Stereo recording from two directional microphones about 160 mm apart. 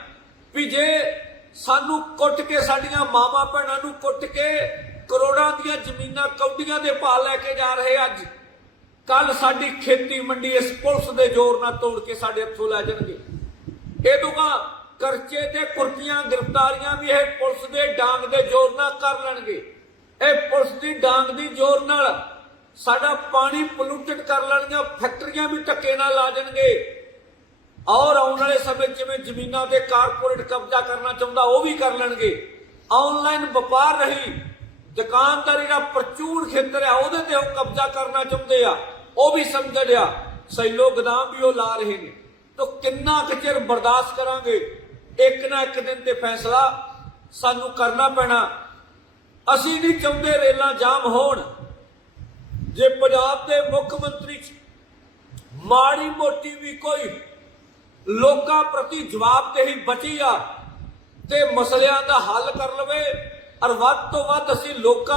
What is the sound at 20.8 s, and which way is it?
A man's voice, 30° right (ahead or behind).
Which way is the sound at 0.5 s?
35° right (ahead or behind).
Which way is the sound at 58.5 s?
35° right (ahead or behind).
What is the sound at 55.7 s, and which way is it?
Speech, 35° right (ahead or behind).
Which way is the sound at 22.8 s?
30° right (ahead or behind).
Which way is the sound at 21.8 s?
35° right (ahead or behind).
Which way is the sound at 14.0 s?
35° right (ahead or behind).